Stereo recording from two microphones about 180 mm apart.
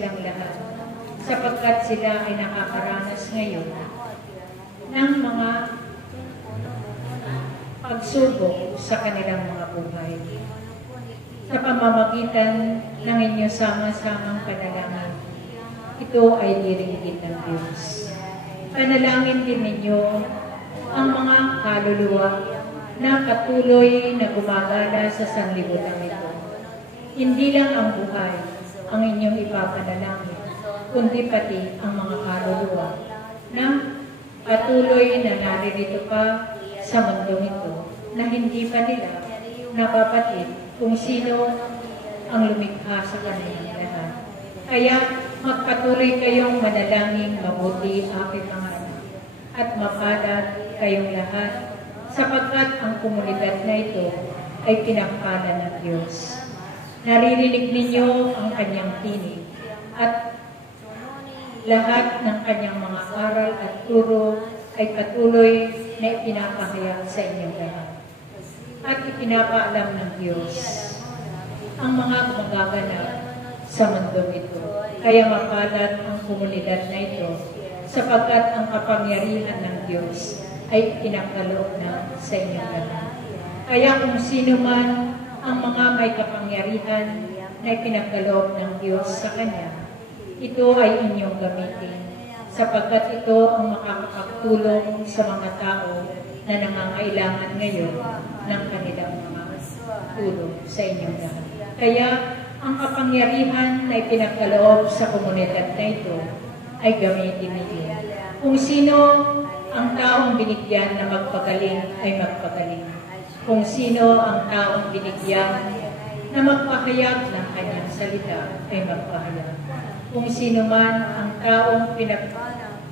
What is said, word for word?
ng lahat, sapagkat sila ay nakakaranas ngayon ng mga pagsubok sa kanilang mga buhay. Sa pamamagitan ng inyong sama-samang panalangin, ito ay diringgit ng Diyos. Panalangin din ninyo ang mga kaluluwa na patuloy na gumagala sa sanlibutan ito. Hindi lang ang buhay ang inyong ipapanalangin, kundi pati ang mga kaluluwa na patuloy na naririto pa sa mundong ito na hindi pa nila napapatid kung sino ang lumikha sa kanilang lahat. Kaya magpatuloy kayong manalangin mabuti, aking mga anak, at mapalad kayong lahat, sapagkat ang komunidad na ito ay pinagpala ng Diyos. Naririnig ninyo ang kanyang tinig at lahat ng kanyang mga aral at turo ay patuloy na ipinapahayag sa inyong lahat. At ipinapaalam ng Diyos ang mga gumaganap sa mundo ito. Kaya mapalad ang komunidad na ito sapagkat ang kapangyarihan ng Diyos ay ipinagkaloob na sa inyong lahat. Kaya kung sino man ang mga may kapangyarihan na ipinagkaloob ng Diyos sa Kanya, ito ay inyong gamitin, sapagkat ito ang makakapagtulong sa mga tao na nangangailangan ngayon ng kanilang mga tulong sa inyong lahat. Kaya ang kapangyarihan na ipinagkaloob sa komunidad na ito ay gamitin ninyo. Kung sino ang taong binigyan na magpagaling ay magpagaling. Kung sino ang taong binigyan na magpahayag ng kanyang salita ay magpahayag. Kung sino man ang taong pinag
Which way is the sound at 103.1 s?
35° left (ahead or behind).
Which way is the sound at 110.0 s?
35° left (ahead or behind).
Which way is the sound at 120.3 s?
35° left (ahead or behind).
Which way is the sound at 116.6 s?
35° left (ahead or behind).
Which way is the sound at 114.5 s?
35° left (ahead or behind).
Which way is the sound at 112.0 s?
35° left (ahead or behind).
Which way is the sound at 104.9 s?
35° left (ahead or behind).